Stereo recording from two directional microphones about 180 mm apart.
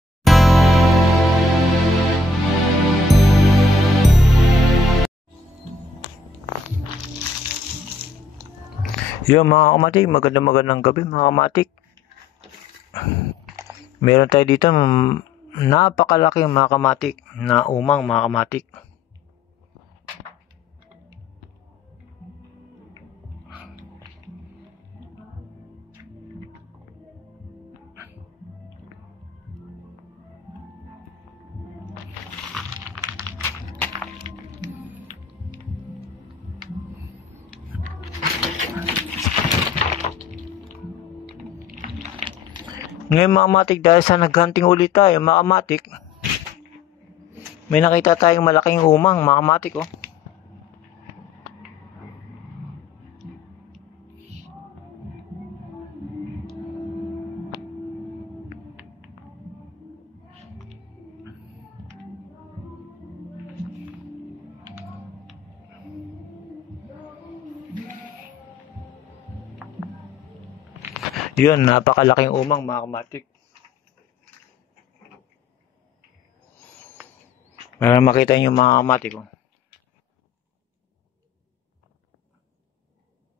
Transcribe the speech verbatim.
Yo mga kamatik, magandang magandang gabi mga kamatik. Meron tayo dito napakalaki mga kamatik na umang mga kamatik. Ngayon mga kamatik, dahil sa naghunting ulit tayo mga kamatik, may nakita tayong malaking umang mga kamatik oh. Yun, napakalaking umang mga kamatik. Para makita nyo mga kamatik oh.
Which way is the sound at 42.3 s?
25° right (ahead or behind).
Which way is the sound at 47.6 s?
15° left (ahead or behind).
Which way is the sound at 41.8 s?
40° right (ahead or behind).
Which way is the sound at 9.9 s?
25° left (ahead or behind).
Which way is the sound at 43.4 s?
40° left (ahead or behind).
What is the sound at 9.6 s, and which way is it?
Speech, 45° left (ahead or behind).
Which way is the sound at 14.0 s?
25° left (ahead or behind).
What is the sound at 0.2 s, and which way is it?
Music, centre (ahead or behind).